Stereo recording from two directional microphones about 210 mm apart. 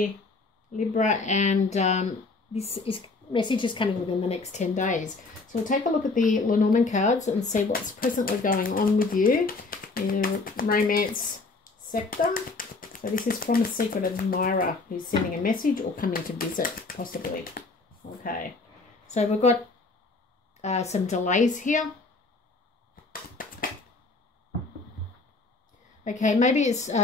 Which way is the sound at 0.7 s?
35° left (ahead or behind).